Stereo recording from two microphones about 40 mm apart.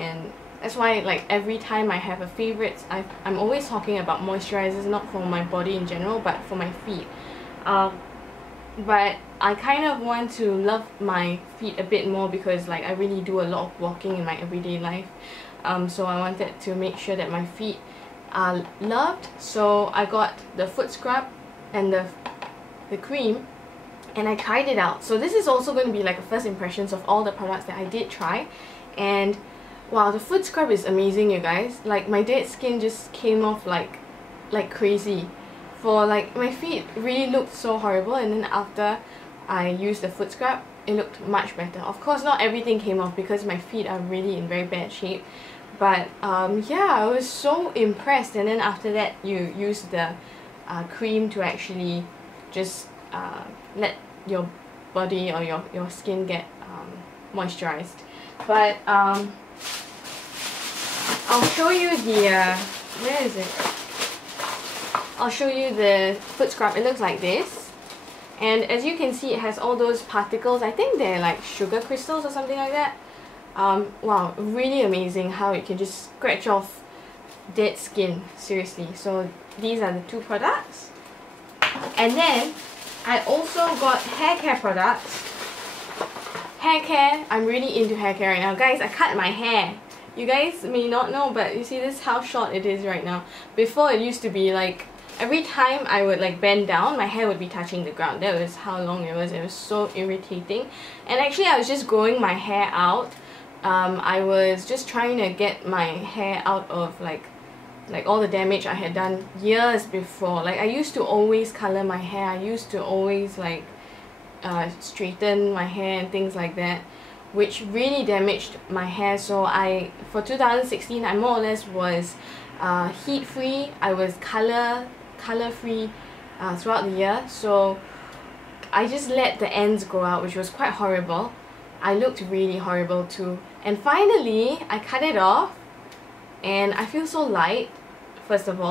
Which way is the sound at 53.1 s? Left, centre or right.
Centre.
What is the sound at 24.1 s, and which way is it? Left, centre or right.
A woman's voice, centre.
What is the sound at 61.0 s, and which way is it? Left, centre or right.
Speech, right.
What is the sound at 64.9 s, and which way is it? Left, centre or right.
Stir, centre.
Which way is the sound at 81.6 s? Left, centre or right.
Centre.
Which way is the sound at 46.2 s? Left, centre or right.
Centre.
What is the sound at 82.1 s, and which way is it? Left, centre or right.
A woman's voice, centre.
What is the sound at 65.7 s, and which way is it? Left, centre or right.
A woman's voice, centre.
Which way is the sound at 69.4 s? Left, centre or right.
Centre.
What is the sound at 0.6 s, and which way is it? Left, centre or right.
A woman's voice, centre.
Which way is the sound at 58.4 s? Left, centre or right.
Right.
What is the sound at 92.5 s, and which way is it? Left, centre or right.
A woman's voice, centre.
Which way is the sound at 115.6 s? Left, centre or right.
Centre.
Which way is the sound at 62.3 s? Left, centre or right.
Centre.